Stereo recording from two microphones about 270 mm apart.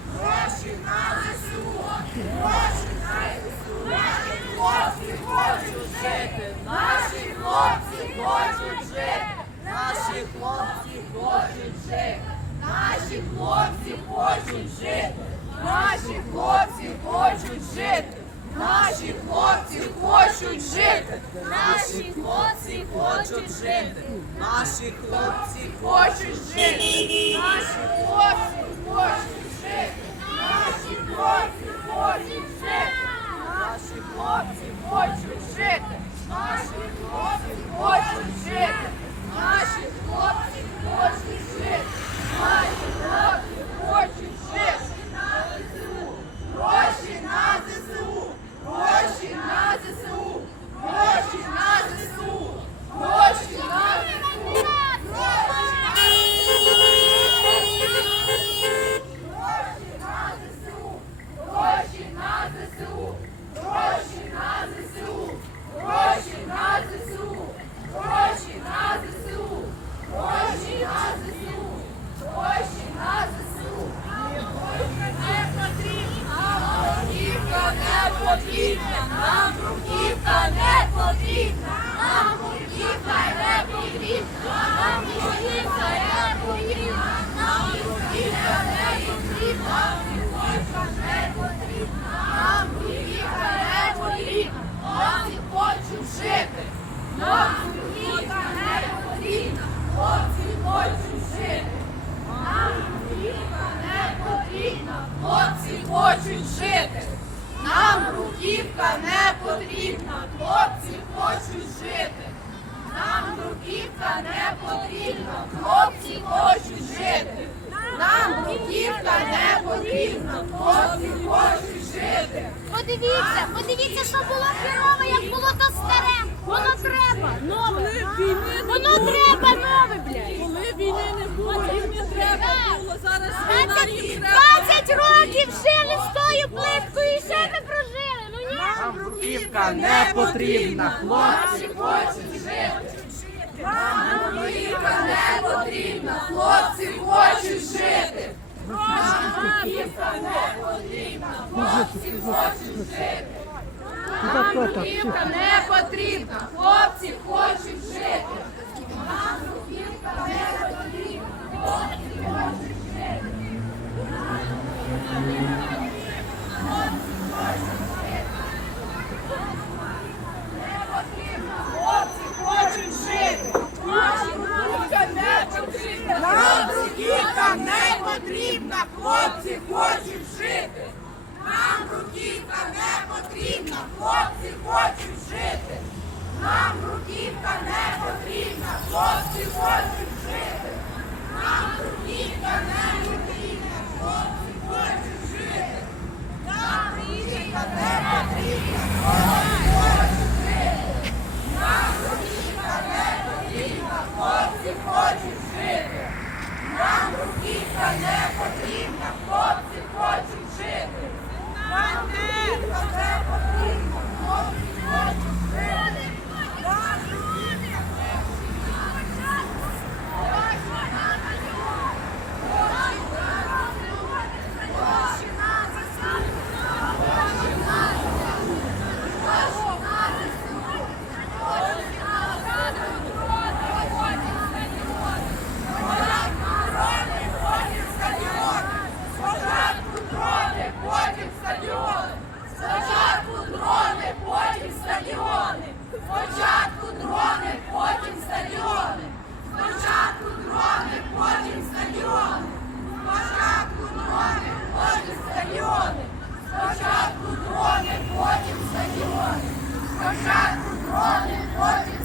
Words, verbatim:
Гроші на ЗСУ, гроші на ЗСУ, наші хлопці хочуть жити, наші хлопці хочуть жити, наші хлопці хочуть жити, наші хлопці хочуть жити, наші хлопці хочуть жити, наші хлопці хочуть жити, наші хлопці хочуть жити, наші хлопці хочуть жити, наші хлопці хочуть жити, наші хлопці хочуть жити, наші хлопці хочуть жити, наші хлопці хочуть жити, наші хлопці хочуть жити, наші хлопці хочуть жити. Гроші на ЗСУ, гроші на ЗСУ, гроші на ЗСУ, гроші на ЗСУ, гроші на ЗСУ, гроші на ЗСУ, гроші на ЗСУ, гроші на ЗСУ, гроші на ЗСУ, гроші на ЗСУ. Нам бруківка не потрібна, нам бруківка не потрібна, нам бруківка не потрібна, нам бруківка не потрібна, нам бруківка не потрібна, хлопці хочуть жити, нам бруківка не потрібна, хлопці хочуть жити, нам бруківка не потрібна, хлопці хочуть жити. Нам бруківка не потрібна, хлопці хочуть жити. Нам бруківка не потрібна, хлопці хочуть жити. Нам бруківка не потрібна, хлопці хочуть жити. Подивіться, подивіться, що було херове, як було то старе. Воно треба, нове. Воно треба нове, блядь. Коли війни не було, їм не треба було. Зараз війна їм треба. двадцять років жили з тою плиткою і ще не прожили. Ну ні. Нам бруківка не потрібна, хлопці хочуть жити. Нам бруківка не потрібна, хлопці хочуть жити. Нам бруківка не потрібна, хлопці хочуть жити. Нам бруківка не потрібна, хлопці хочуть жити. Нам бруківка не потрібна, хлопці хочуть жити. Хлопці хочуть жити. Не потрібна, хлопці хочуть жити. Нам бруківка не потрібна, нам бруківка не потрібна, хлопці хочуть жити. Нам бруківка не потрібна, хлопці хочуть жити. Нам бруківка не потрібна, хлопці хочуть жити. Нам бруківка не потрібна, хлопці хочуть жити. Нам бруківка не потрібна, хлопці хочуть жити. Нам бруківка не потрібна, хлопці хочуть жити. Нам бруківка не потрібна, хлопці хочуть жити. Нам бруківка не потрібна, хлопці хочуть жити. Нам бруківка не Спочатку дрони, потім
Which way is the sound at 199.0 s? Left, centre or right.
Centre.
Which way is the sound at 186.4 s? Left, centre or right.
Centre.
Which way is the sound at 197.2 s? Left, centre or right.
Centre.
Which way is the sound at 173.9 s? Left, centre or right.
Centre.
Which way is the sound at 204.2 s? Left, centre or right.
Centre.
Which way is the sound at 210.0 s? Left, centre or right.
Centre.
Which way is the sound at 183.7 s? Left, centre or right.
Centre.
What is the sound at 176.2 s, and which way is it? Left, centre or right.
Crowd, centre.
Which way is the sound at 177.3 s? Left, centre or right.
Centre.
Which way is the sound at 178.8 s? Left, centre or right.
Centre.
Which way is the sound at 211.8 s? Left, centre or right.
Centre.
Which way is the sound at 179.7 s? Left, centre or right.
Centre.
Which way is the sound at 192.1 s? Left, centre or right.
Centre.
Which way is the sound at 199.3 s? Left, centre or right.
Centre.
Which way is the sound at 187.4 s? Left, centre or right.
Centre.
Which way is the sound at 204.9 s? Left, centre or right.
Centre.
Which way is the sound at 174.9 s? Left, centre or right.
Left.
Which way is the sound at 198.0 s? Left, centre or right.
Centre.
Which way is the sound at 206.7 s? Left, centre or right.
Centre.